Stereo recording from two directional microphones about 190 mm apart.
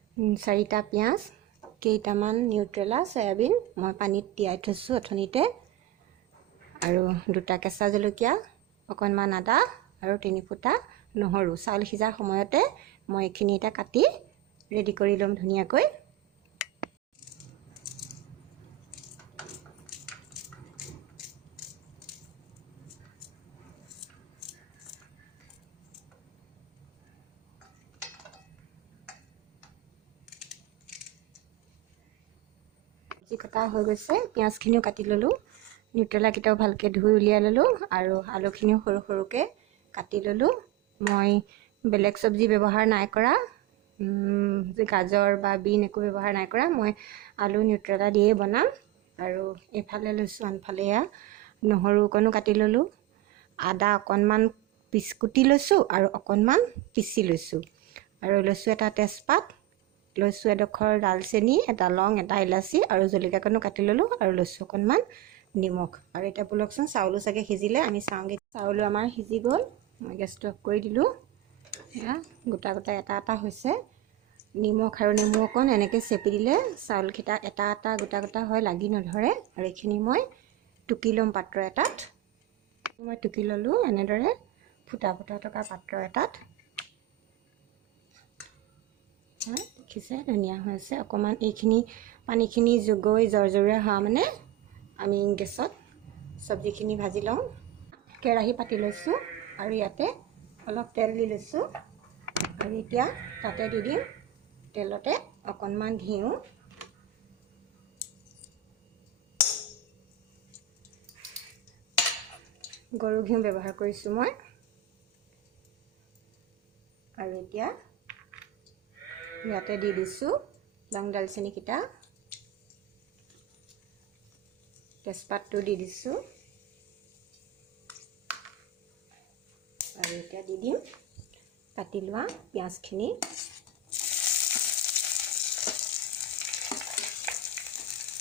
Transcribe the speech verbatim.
চাৰিটা পিঁয়াজ, কেইটামান নিউট্ৰেলা সয়াবিন মই পানীত তিয়াই থৈছোঁ অথনিতে, আৰু দুটা কেঁচা জলকীয়া, অকণমান আদা আৰু তিনি ফুটা নহৰু। চাউল সিজাৰ সময়তে মই এইখিনি এটা কাটি ৰেডি কৰি ল'ম ধুনীয়াকৈ। কটা হৈ গৈছে, পিঁয়াজখিনিও কাটি ল'লোঁ, নিউট্ৰেলাকেইটাও ভালকৈ ধুই উলিয়াই ল'লোঁ, আৰু আলুখিনিও সৰু সৰুকৈ কাটি ল'লোঁ। মই বেলেগ চব্জি ব্যৱহাৰ নাই কৰা, গাজৰ বা বিন একো ব্যৱহাৰ নাই কৰা, মই আলু নিউট্ৰেলা দিয়েই বনাম। আৰু এইফালে লৈছোঁ, আনফালে এয়া নহৰু অকণো কাটি ল'লোঁ, আদা অকণমান পিচ কুটি লৈছোঁ আৰু অকণমান পিচি লৈছোঁ, আৰু লৈছোঁ এটা তেজপাত, লৈছোঁ এডোখৰ ডালচেনি, এটা লং, এটা ইলাচি আৰু জলকীয়াকণো কাটি ল'লোঁ, আৰু লৈছোঁ অকণমান নিমখ। আৰু এতিয়া বোলকচোন চাউলো চাগে সিজিলে, আমি চাওঁগৈ। চাউলো আমাৰ সিজি গ'ল, মই গেছটো অফ কৰি দিলোঁ। এয়া গোটা গোটা এটা এটা হৈছে। নিমখ আৰু নেমু অকণ এনেকৈ চেপি দিলে চাউলকেইটা এটা এটা গোটা গোটা হয়, লাগি নধৰে। আৰু এইখিনি মই টুকি ল'ম পাত্ৰ এটাত, মই টুকি ল'লোঁ এনেদৰে ফুটা ফুটা থকা পাত্ৰ এটাত। দেখিছে ধুনীয়া হৈ আছে। অকণমান এইখিনি পানীখিনি জুগৈ জৰজৰীয়া হোৱা মানে আমি গেছত চব্জিখিনি ভাজি লওঁ। কেৰাহী পাতি লৈছোঁ আৰু ইয়াতে অলপ তেল দি লৈছোঁ, আৰু এতিয়া তাতে দি দিম তেলতে অকণমান ঘিউ, গৰু ঘিউ ব্যৱহাৰ কৰিছোঁ মই। আৰু এতিয়া ইয়াতে দি দিছোঁ লং ডালচেনিকেইটা, তেজপাতটো দি দিছোঁ, আৰু এতিয়া দি দিম কাটি লোৱা পিঁয়াজখিনি।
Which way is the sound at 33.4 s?
45° right (ahead or behind).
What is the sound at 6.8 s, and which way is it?
A woman's voice, 55° right (ahead or behind).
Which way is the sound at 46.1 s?
50° right (ahead or behind).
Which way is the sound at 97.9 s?
55° right (ahead or behind).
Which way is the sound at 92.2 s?
45° right (ahead or behind).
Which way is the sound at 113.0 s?
50° right (ahead or behind).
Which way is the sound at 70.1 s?
45° right (ahead or behind).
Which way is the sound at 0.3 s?
50° right (ahead or behind).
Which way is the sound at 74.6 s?
50° right (ahead or behind).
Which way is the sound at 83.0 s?
50° right (ahead or behind).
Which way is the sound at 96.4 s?
45° right (ahead or behind).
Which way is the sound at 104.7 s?
35° right (ahead or behind).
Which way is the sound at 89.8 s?
45° right (ahead or behind).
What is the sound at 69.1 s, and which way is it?
Speech, 35° right (ahead or behind).